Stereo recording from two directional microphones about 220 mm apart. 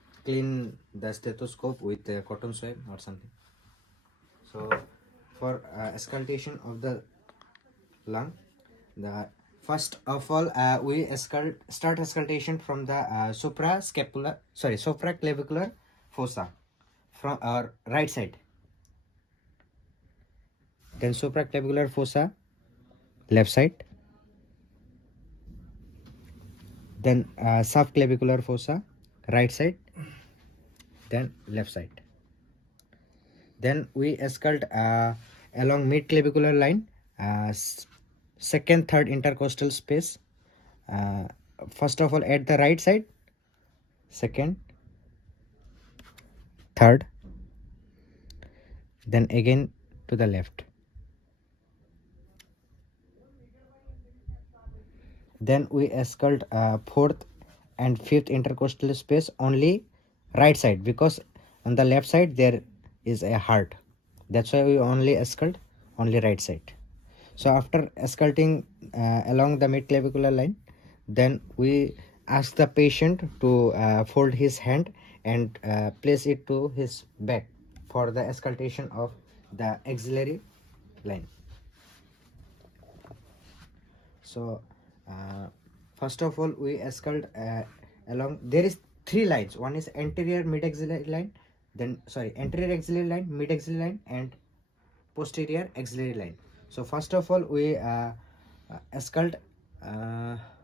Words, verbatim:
clean the stethoscope with a cotton swab or something. So for uh, auscultation of the lung, the first of all uh, we auscult start auscultation from the uh, suprascapular sorry supraclavicular fossa from our right side, then supraclavicular fossa left side, then uh, subclavicular fossa right side, then left side. Then we auscult uh, along mid-clavicular line, uh, second, third intercostal space. Uh, first of all at the right side, second, third, then again to the left. Then we auscult uh, fourth and fifth intercostal space only right side, because on the left side there is a heart. That's why we only auscult only right side. So after ausculting uh, along the mid-clavicular line, then we ask the patient to uh, fold his hand and uh, place it to his back for the auscultation of the axillary line. So uh, first of all we auscult uh, along, there is three lines. One is anterior mid-axillary line, then sorry anterior axillary line, mid-axillary line and posterior axillary line. So first of all we uh, uh, auscult uh,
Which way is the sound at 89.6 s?
10° left (ahead or behind).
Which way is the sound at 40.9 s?
30° left (ahead or behind).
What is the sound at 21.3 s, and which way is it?
Speech, 25° left (ahead or behind).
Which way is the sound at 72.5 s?
35° left (ahead or behind).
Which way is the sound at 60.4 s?
35° left (ahead or behind).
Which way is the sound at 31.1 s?
40° left (ahead or behind).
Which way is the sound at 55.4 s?
30° left (ahead or behind).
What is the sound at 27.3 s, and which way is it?
Speech, 40° left (ahead or behind).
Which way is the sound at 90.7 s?
15° left (ahead or behind).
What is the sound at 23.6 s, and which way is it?
Speech, 45° left (ahead or behind).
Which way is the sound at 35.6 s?
40° left (ahead or behind).